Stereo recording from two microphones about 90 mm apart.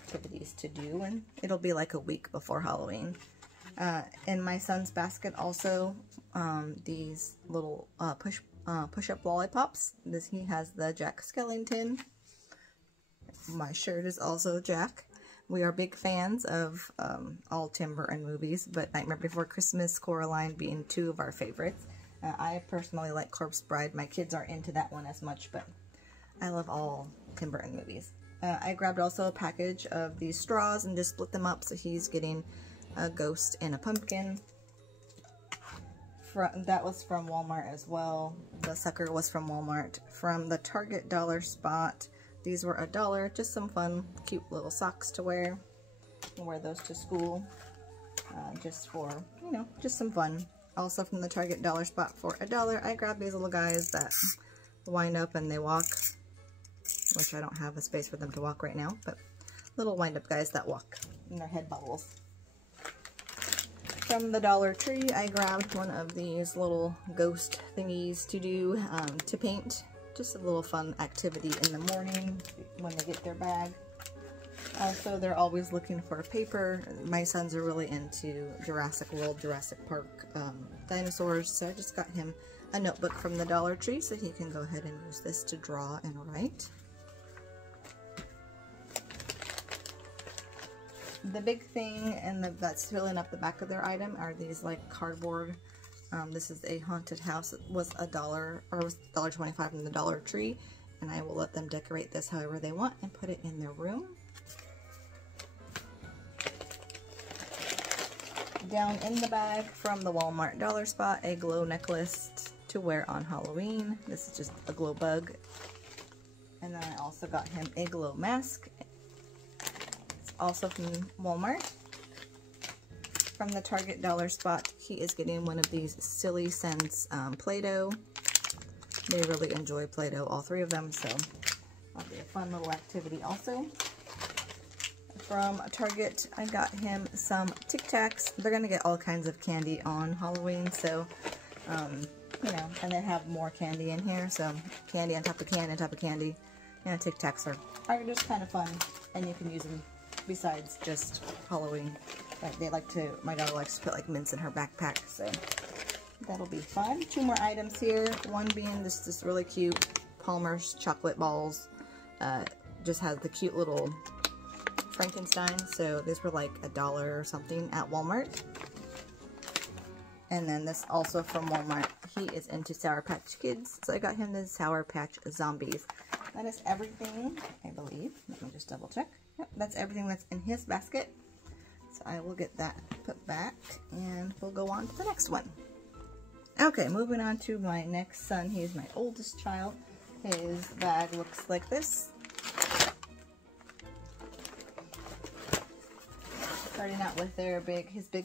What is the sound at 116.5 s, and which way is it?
Speech, 15° right (ahead or behind).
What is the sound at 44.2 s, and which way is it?
A woman's voice, 45° right (ahead or behind).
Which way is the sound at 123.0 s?
10° left (ahead or behind).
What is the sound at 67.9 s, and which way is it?
Speech, 65° right (ahead or behind).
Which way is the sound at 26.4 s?
30° right (ahead or behind).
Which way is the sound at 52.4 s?
35° right (ahead or behind).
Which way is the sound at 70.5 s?
50° right (ahead or behind).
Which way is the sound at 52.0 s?
20° right (ahead or behind).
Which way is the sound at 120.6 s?
Centre (ahead or behind).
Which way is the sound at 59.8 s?
40° right (ahead or behind).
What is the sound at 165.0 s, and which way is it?
Speech, 20° right (ahead or behind).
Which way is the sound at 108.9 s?
Centre (ahead or behind).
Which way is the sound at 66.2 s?
60° right (ahead or behind).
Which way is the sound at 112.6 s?
20° right (ahead or behind).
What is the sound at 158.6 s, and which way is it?
Speech, 30° right (ahead or behind).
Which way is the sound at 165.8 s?
50° right (ahead or behind).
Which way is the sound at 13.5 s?
35° right (ahead or behind).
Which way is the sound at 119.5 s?
Centre (ahead or behind).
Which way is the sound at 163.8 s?
25° right (ahead or behind).